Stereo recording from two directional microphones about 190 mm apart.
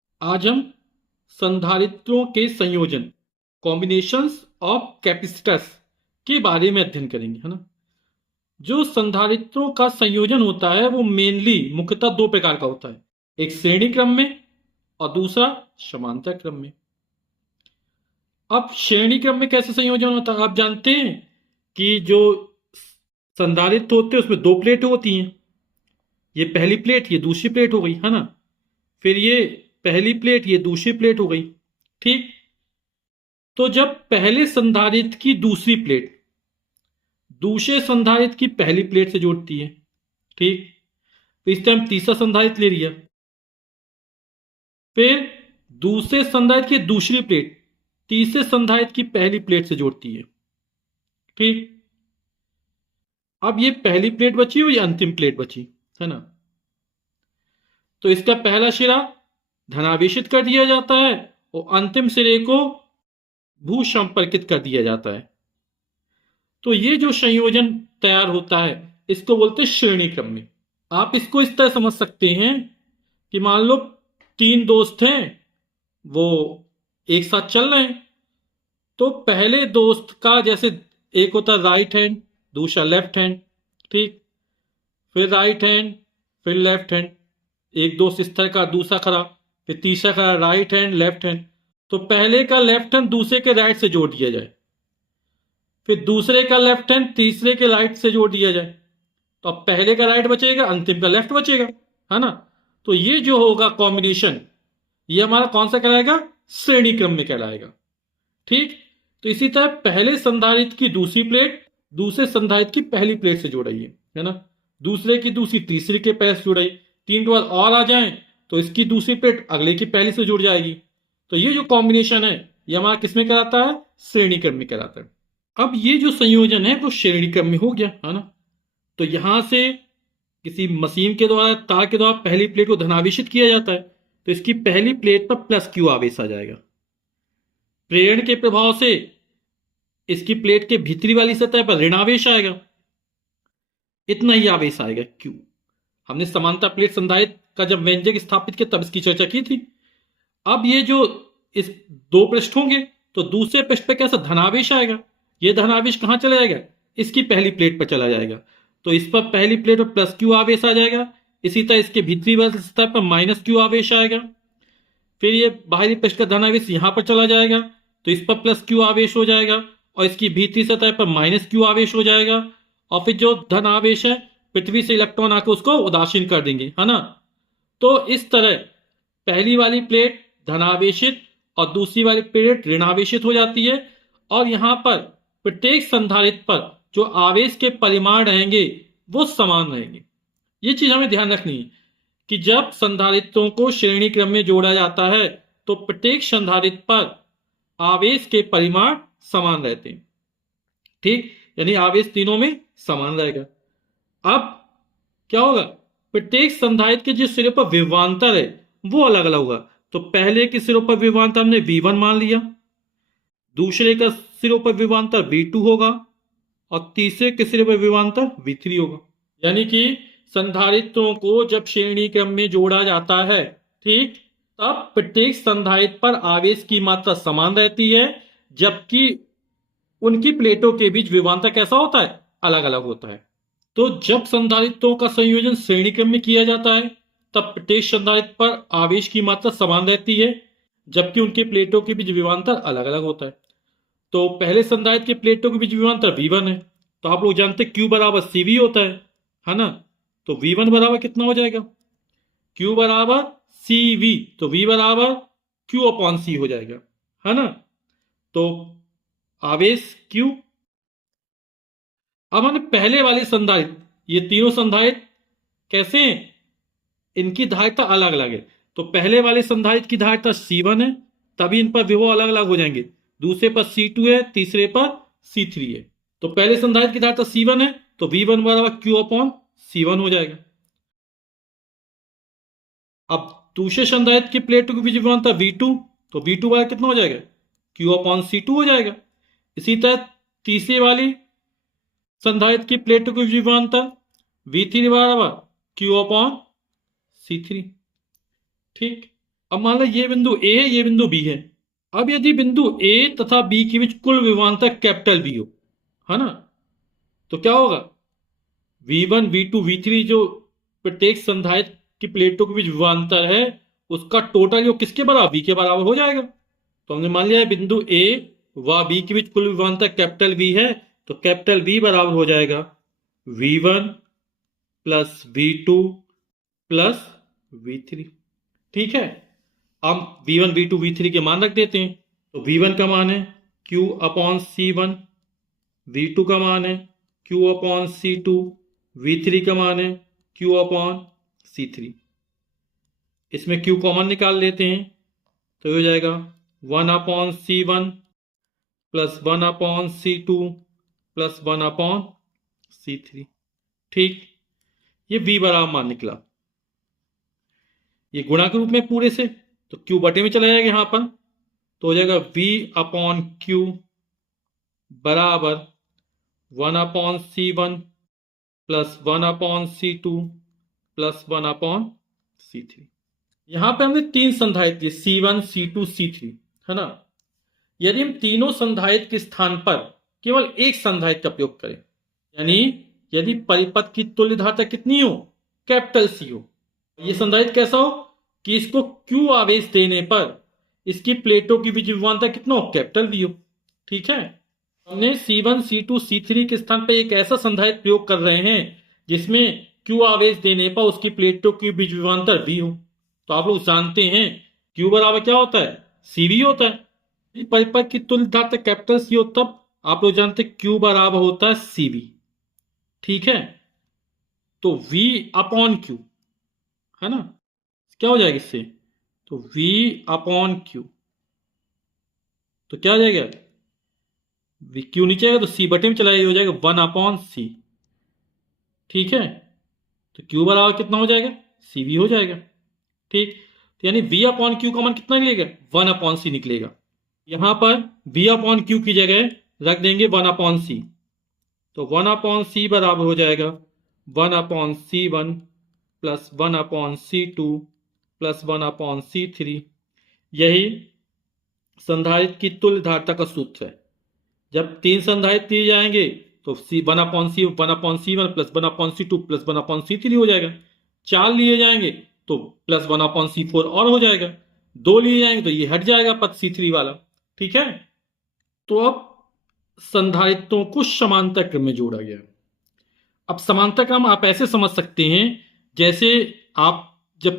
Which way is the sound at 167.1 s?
30° right (ahead or behind).